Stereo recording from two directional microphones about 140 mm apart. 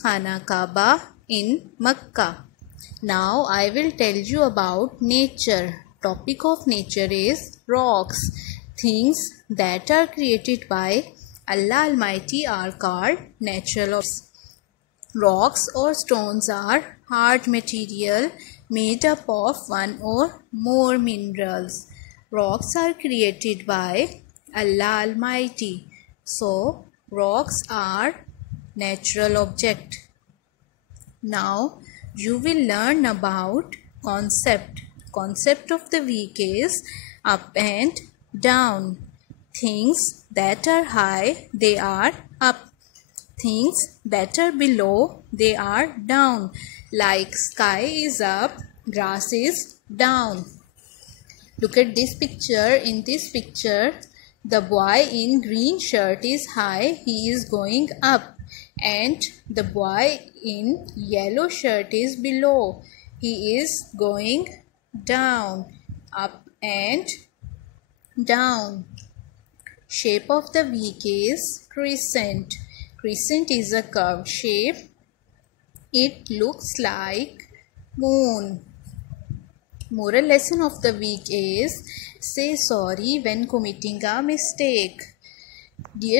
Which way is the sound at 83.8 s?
50° left (ahead or behind).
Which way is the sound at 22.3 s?
55° left (ahead or behind).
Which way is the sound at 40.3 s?
90° left.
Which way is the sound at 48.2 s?
75° left (ahead or behind).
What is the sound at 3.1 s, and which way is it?
A woman's voice, 75° left (ahead or behind).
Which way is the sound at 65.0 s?
55° left (ahead or behind).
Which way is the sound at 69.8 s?
60° left (ahead or behind).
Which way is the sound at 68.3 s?
55° left (ahead or behind).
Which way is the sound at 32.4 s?
80° left.